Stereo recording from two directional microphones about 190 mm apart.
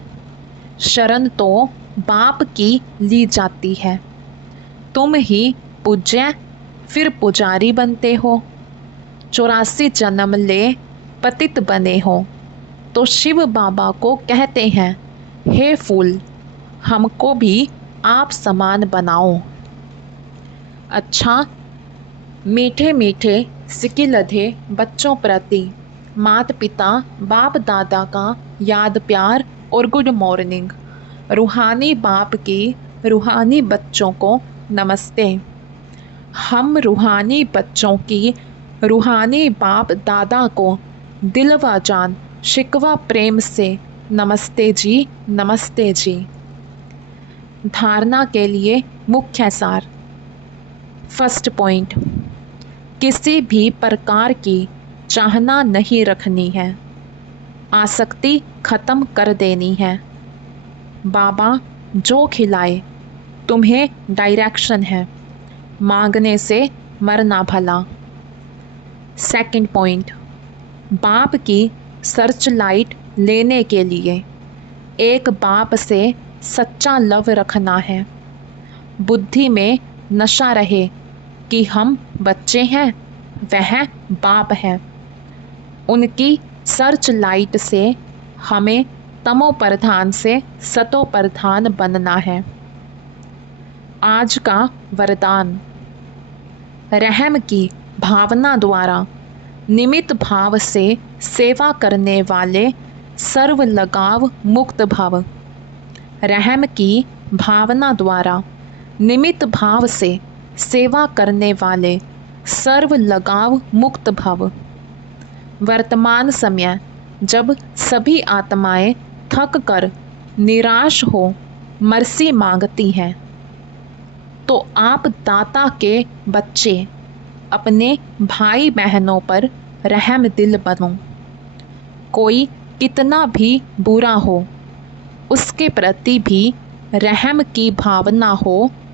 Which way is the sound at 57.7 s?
65° right (ahead or behind).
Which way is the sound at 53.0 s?
70° right (ahead or behind).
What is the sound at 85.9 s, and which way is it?
A woman's voice, 65° right (ahead or behind).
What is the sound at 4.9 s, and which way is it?
A woman's voice, 55° right (ahead or behind).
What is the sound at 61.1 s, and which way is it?
A woman's voice, 65° right (ahead or behind).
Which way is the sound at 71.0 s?
65° right (ahead or behind).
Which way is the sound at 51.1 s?
70° right (ahead or behind).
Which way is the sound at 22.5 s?
60° right (ahead or behind).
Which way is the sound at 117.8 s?
65° right (ahead or behind).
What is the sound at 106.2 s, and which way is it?
A woman's voice, 60° right (ahead or behind).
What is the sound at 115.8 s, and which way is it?
A woman's voice, 60° right (ahead or behind).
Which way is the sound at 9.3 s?
55° right (ahead or behind).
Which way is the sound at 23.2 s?
60° right (ahead or behind).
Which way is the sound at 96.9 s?
65° right (ahead or behind).